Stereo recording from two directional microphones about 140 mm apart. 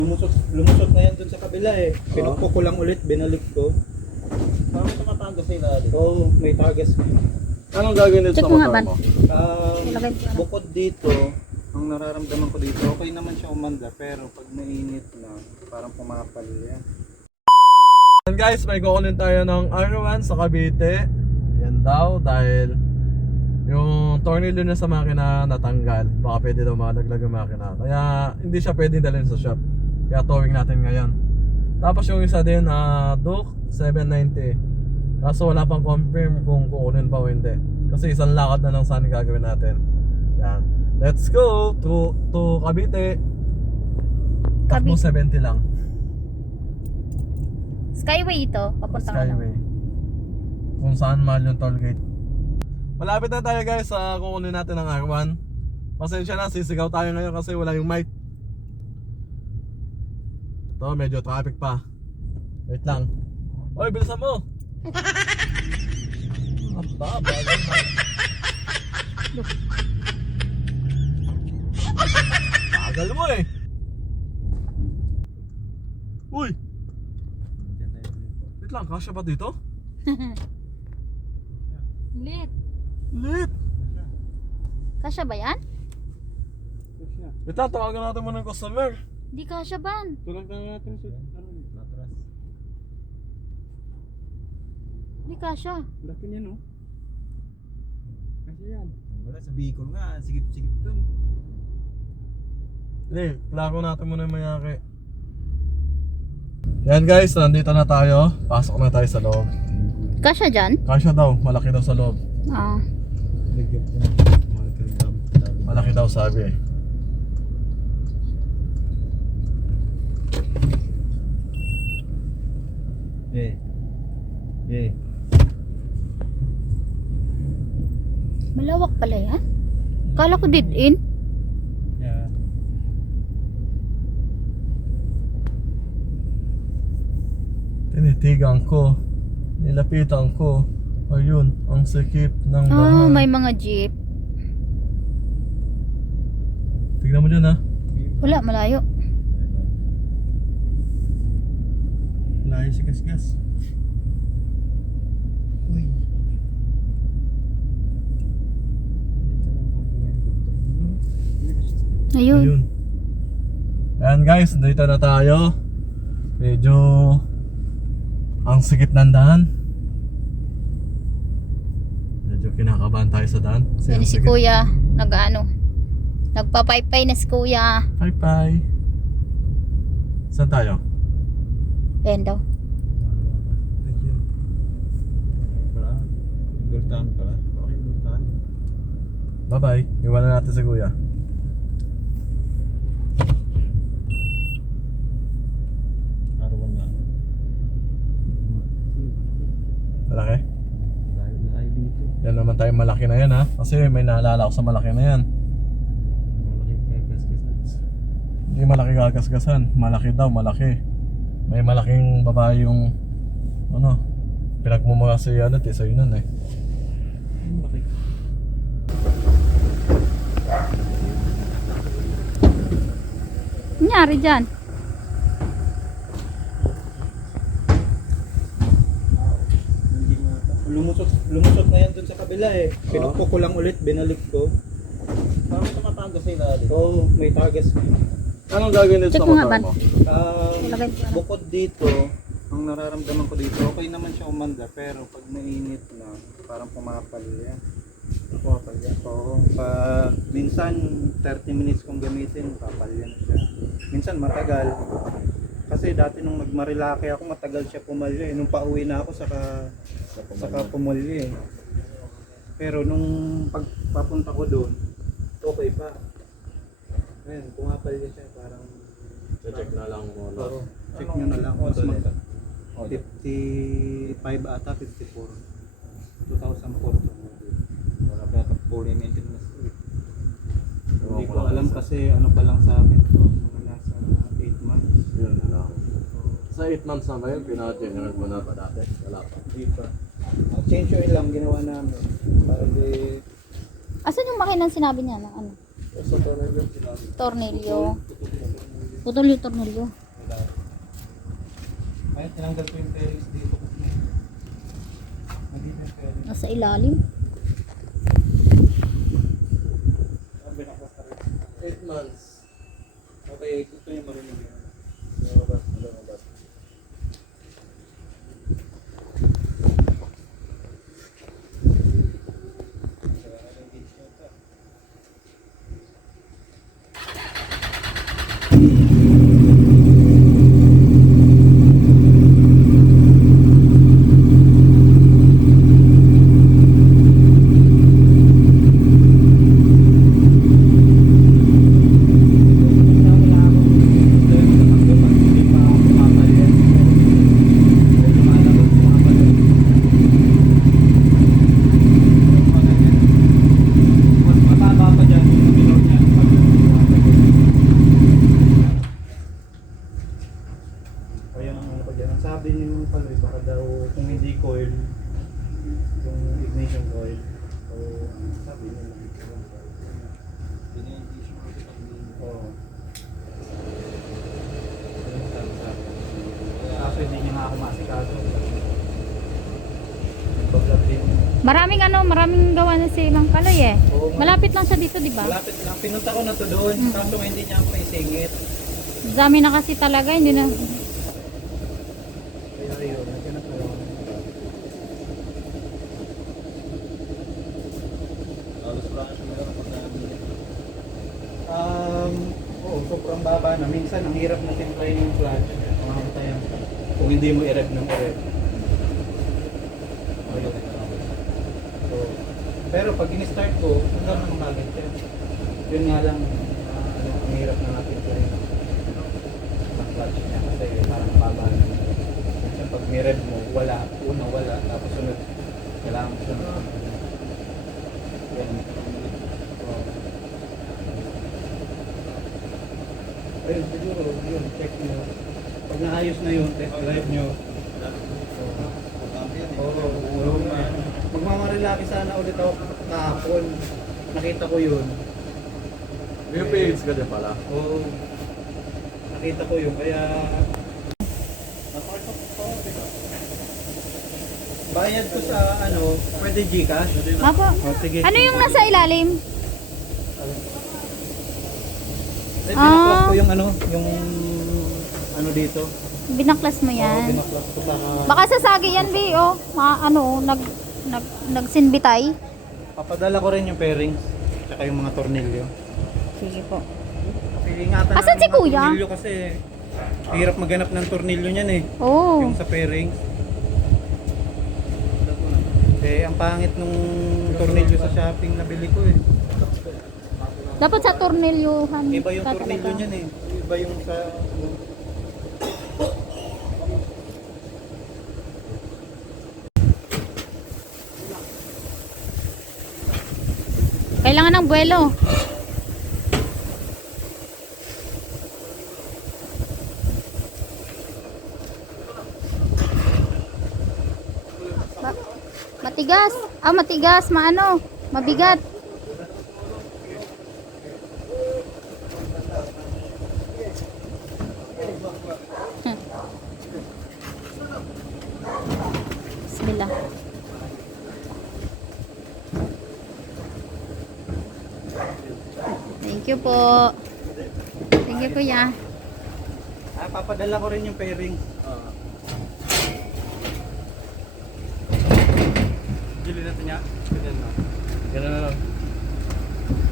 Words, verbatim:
Lumusot, lumusot na yan dun sa kabila eh. Pinukpo ko lang ulit, binalik ko. Parang may tumatagas sa ilalim. Oo, oh, may tagas. Anong gagawin dito sa motor mo? Um, bukod dito, ang nararamdaman ko dito, okay naman siya umanda, pero pag mainit na, parang pumapal yan. And guys, may kukunin tayo ng R one sa Cavite. Yan daw, dahil yung tornilyo na sa makina natanggal. Baka pwede daw malaglag yung makina. Kaya hindi siya pwedeng dalhin sa shop. Kaya towing natin ngayon. Tapos yung isa din, uh, Duke seven ninety. Kaso wala pang confirm kung kukunin pa o hindi. Kasi isang lakad na lang sana gagawin natin. Yan. Let's go to to Cavite. Takbo seventy lang. Skyway ito, papunta ka Skyway. Kung saan mahal yung toll gate. Malapit na tayo guys sa uh, kukunin natin ng R one. Pasensya na, sisigaw tayo ngayon kasi wala yung mic. Ito, medyo traffic pa. Wait lang. Oy, bilisan mo! Aba, bagal na. Bagal mo eh. Uy! Wait lang, kasya ba dito? Lit. Lit. Kasya ba yan? Wait lang, tawagan natin mo ng customer. Di kasya ban. Tawagan natin si matras. Di kasya. Laki niya no? Kasya yan. Wala sa vehicle nga, sigip-sigip dun. Hindi, klaro natin muna yung mayaki. Yan guys, nandito na tayo. Pasok na tayo sa loob. Kasya dyan? Kasya daw, malaki daw sa loob. Ah. Malaki daw sabi eh. Eh. Eh. Malawak pala yan? Kala ko dead in. Yeah. Tinitigan ko. Nilapitan ko. Ayun, ang sikip ng bahay. Oh, may mga jeep. Tignan mo dyan ha. Wala, malayo. Malayo si gas-gas. Uy. Ayun. Ayun. Ayan guys, dito na tayo. Medyo ang sikip ng daan. Medyo kinakabahan tayo sa daan. Yan si kuya, nag-ano, nagpa-pay-pay na si kuya. Pay-pay. Saan tayo? Ayan daw. Bye-bye. Iwanan natin si kuya. Malaki? Yan naman tayo, malaki na yan ha. Kasi may naalala ko sa malaki na yan. Malaki gagasgasan. Hindi malaki gagasgasan. Malaki daw, malaki. May malaking babae yung ano, pinagmumura si ano, tisoy nun eh. Malaki. Nangyari dyan? Lumusot, lumusot na yan dun sa kabila eh. Pinukpo ko lang ulit, binalik ko. Parang may tumatagas sa ilalim. Oo, oh, may tagas. Anong gagawin dito sa motor mo? Um, bukod dito, ang nararamdaman ko dito, okay naman siya umanda, pero pag mainit na, parang pumapal yan. Pumapal yan? Oo. Pag minsan, thirty minutes kong gamitin, papal yan siya. Minsan matagal. Kasi dati nung nagmarilaki ako, matagal siya pumalyo eh. Nung pauwi na ako, saka saka pumalyo eh. Pero nung pagpapunta ko doon, okay pa. Ayan, pumapalyo siya, parang check na lang mo. Oo, check nyo na lang. fifty-five ata, fifty-four. two thousand four to model. Wala pa yata fully maintenance to it. Hindi ko alam kasi ano pa lang sa akin to, mga nasa eight months. Yun lang. Sa eight months na ba yun, pinaka-general mo na ba dati? Wala pa. Hindi pa. Ang change oil lang ginawa namin. Para di... Asan yung makinang sinabi niya na ano? Sa tornilyo. Tornilyo. Putol yung tornilyo. Ay, tinanggal ko yung bearings dito kasi nasa ilalim. eight months. Okay, ito yung marinig yun. Lumabas, lumabas. Sabi niyo pala, baka daw kung hindi coil, yung ignition coil, o sabi niyo lang. Ignition coil oo. Kaso hindi niya nga ako masikaso. Maraming ano, maraming gawa na si Mang Kaloy eh. Oo, malapit lang siya dito, di ba? Malapit lang. Pinunta ko na to doon. Hmm. Kaso hindi niya ako isingit. Dami na kasi talaga, hindi na. Um, oo, sobrang baba na. Minsan, ang hirap na timplayin yung clutch. Makamatayan ka. Kung hindi mo i-rev ng i-rev. Ayun. So, pero pag in-start ko, hanggang na makagit yan. Yun nga lang, uh, ano, ang hirap na natin timplayin ng clutch niya. Kasi parang baba na. Kasi pag i-rev mo, wala. Una, wala. Tapos sunod. Kailangan sunod. Yan. Ayun, siguro, yun, check nyo. Pag naayos na yun, test drive nyo. Oo, oo. Magmamarilaki sana ulit ako kahapon. Nakita ko yun. May page ka din pala? Oo. Nakita ko yun, kaya... Napartok ko, di ba? Bayad ko sa, ano, pwede Gcash? Apo. Oh, ano yung nasa ilalim? Eh, binaklas ko yung ano, yung ano dito. Binaklas mo yan? Oo, binaklas ko para... Baka sasagi yan, Bi, oh. Ma, ano, nag, nag, nagsinbitay. Papadala ko rin yung pairings, tsaka yung mga tornilyo. Sige po. Ingatan asan si Kuya? Tornilyo kasi hirap maghanap ng tornilyo niyan eh. Oo. Yung sa pairings. Eh, ang pangit nung tornilyo sa shopping na bili ko eh. Dapat sa tornilyohan. Iba yung tornilyo niyan eh. Iba yung sa... Kailangan ng buwelo. Matigas. Ah, matigas. Maano? Mabigat. Bismillah. Thank you po. Thank you, Kuya. Ah, papadala ko rin yung pairing. Uh. Gili natin niya. Ganyan na. Ganyan na lang.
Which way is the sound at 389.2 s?
45° right (ahead or behind).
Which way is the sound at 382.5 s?
45° right (ahead or behind).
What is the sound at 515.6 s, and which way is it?
A woman's voice, 25° right (ahead or behind).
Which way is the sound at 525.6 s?
40° right (ahead or behind).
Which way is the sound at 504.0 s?
10° right (ahead or behind).